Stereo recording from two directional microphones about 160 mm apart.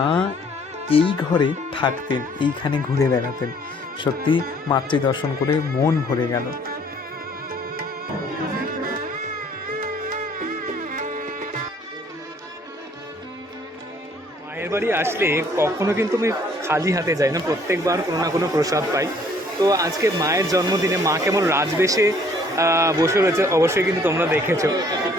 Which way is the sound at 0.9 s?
35° left (ahead or behind).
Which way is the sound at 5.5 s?
20° left (ahead or behind).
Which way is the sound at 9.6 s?
60° right (ahead or behind).